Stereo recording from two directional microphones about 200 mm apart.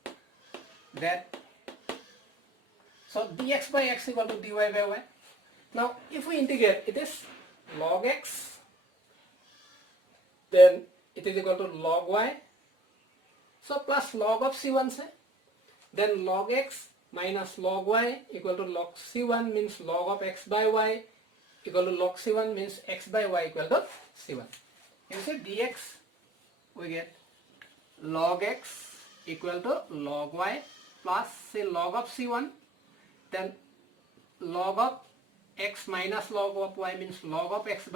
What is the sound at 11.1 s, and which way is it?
Speech, 25° left (ahead or behind).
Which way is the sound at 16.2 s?
25° left (ahead or behind).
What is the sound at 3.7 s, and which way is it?
Speech, 20° left (ahead or behind).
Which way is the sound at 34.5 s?
Centre (ahead or behind).